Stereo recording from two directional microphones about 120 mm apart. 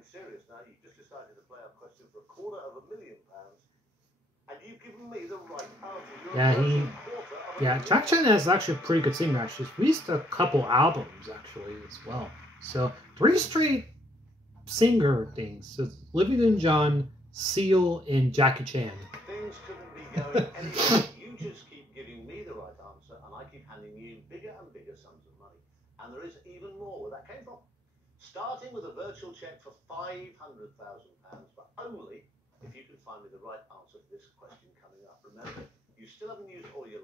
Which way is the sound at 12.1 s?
25° right (ahead or behind).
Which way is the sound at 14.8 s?
50° right (ahead or behind).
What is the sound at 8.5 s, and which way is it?
Speech, 25° right (ahead or behind).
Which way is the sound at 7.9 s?
45° right (ahead or behind).